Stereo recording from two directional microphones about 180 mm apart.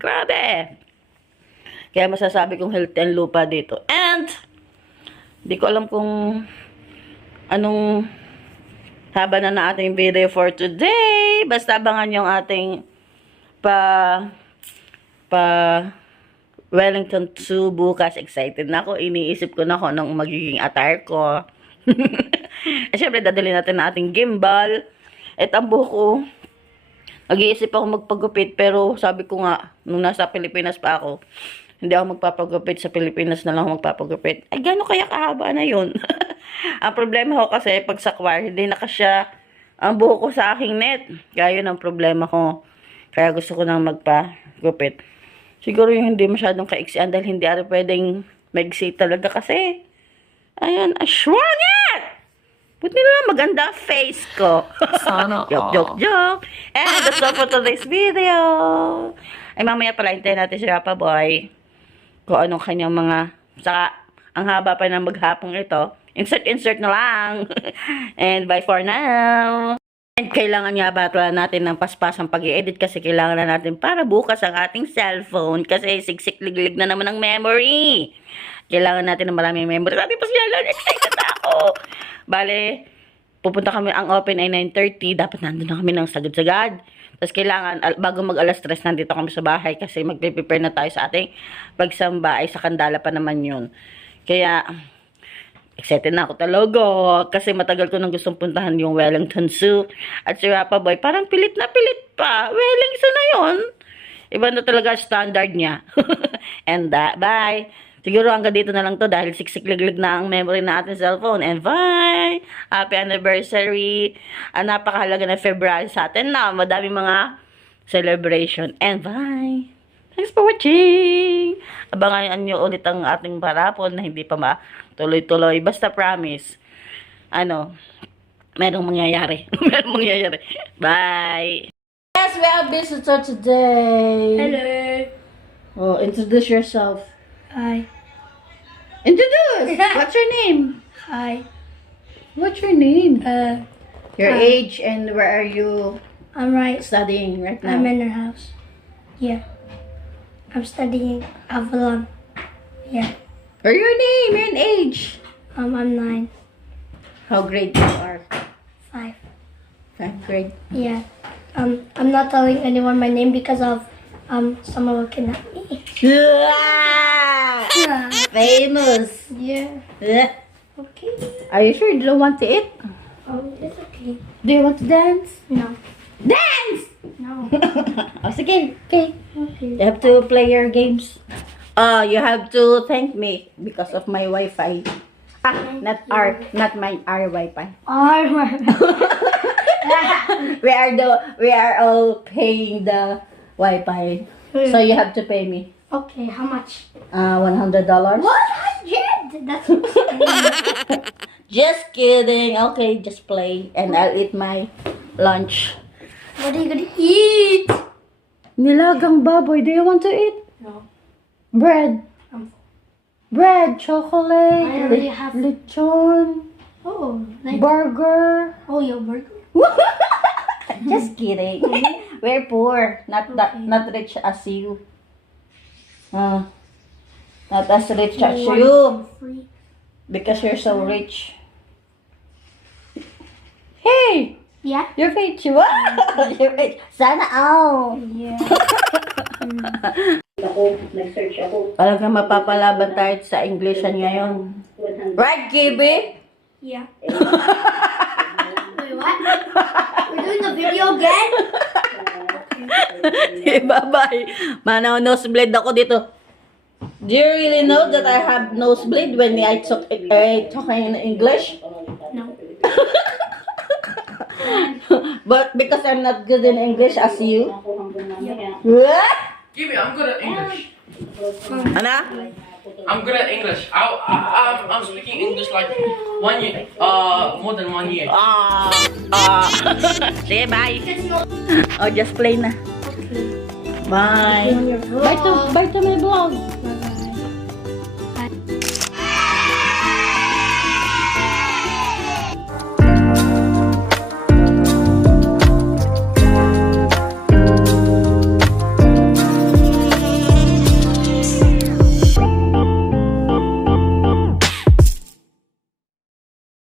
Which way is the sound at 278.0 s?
25° right (ahead or behind).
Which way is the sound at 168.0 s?
Centre (ahead or behind).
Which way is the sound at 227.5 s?
30° left (ahead or behind).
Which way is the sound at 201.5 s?
25° left (ahead or behind).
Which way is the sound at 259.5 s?
25° left (ahead or behind).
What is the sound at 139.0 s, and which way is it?
Speech, 45° left (ahead or behind).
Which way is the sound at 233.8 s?
35° left (ahead or behind).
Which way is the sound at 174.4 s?
40° left (ahead or behind).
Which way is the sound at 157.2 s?
55° left (ahead or behind).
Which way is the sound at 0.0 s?
Centre (ahead or behind).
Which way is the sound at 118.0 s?
10° left (ahead or behind).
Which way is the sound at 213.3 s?
5° left (ahead or behind).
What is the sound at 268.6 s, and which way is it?
A woman's voice, 20° left (ahead or behind).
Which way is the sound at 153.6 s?
50° left (ahead or behind).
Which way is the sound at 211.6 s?
5° left (ahead or behind).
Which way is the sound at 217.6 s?
20° left (ahead or behind).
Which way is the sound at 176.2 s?
45° left (ahead or behind).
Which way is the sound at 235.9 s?
30° left (ahead or behind).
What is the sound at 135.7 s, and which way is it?
Speech, 35° left (ahead or behind).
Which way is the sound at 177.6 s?
40° left (ahead or behind).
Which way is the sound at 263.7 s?
20° left (ahead or behind).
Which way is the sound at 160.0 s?
55° left (ahead or behind).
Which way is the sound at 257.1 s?
30° left (ahead or behind).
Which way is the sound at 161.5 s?
5° left (ahead or behind).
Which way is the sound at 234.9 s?
30° left (ahead or behind).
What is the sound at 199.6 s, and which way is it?
A woman's voice, 25° left (ahead or behind).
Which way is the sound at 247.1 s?
20° left (ahead or behind).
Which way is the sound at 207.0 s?
5° right (ahead or behind).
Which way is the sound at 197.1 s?
20° left (ahead or behind).